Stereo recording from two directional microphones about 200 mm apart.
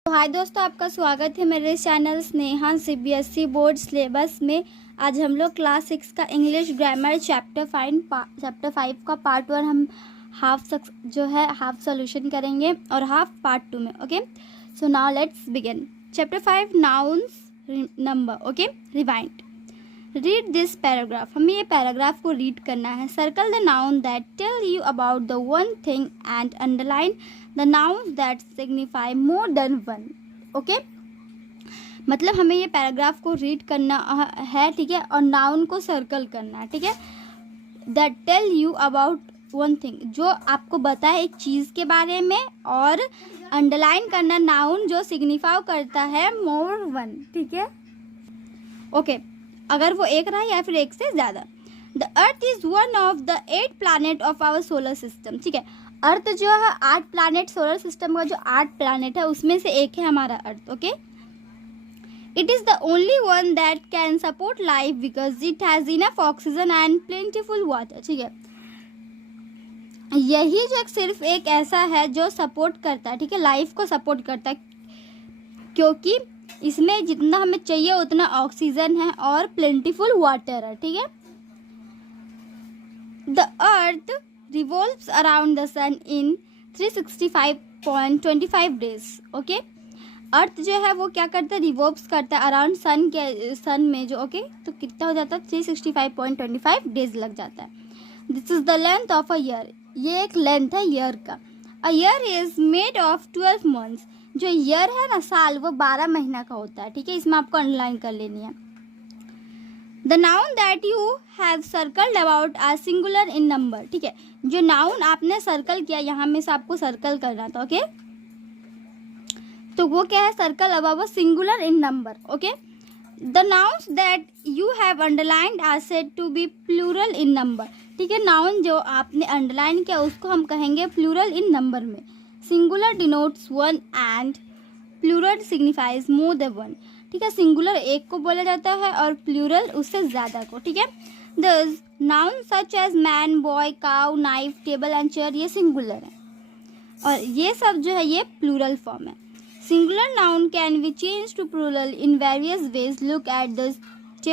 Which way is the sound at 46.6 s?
10° right (ahead or behind).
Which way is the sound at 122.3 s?
30° right (ahead or behind).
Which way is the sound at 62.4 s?
25° right (ahead or behind).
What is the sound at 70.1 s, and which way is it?
A child's voice, 20° right (ahead or behind).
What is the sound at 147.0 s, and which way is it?
Speech, 30° right (ahead or behind).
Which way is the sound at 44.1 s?
30° right (ahead or behind).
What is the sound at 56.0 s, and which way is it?
A woman's voice, 15° right (ahead or behind).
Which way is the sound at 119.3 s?
30° right (ahead or behind).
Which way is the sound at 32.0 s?
30° right (ahead or behind).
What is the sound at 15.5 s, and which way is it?
Speech, 35° right (ahead or behind).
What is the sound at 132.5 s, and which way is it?
Speech, 20° right (ahead or behind).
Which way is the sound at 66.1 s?
30° right (ahead or behind).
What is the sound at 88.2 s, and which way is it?
A woman's voice, 30° right (ahead or behind).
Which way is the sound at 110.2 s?
40° right (ahead or behind).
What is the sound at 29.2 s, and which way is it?
A woman's voice, 15° right (ahead or behind).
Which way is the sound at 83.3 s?
25° right (ahead or behind).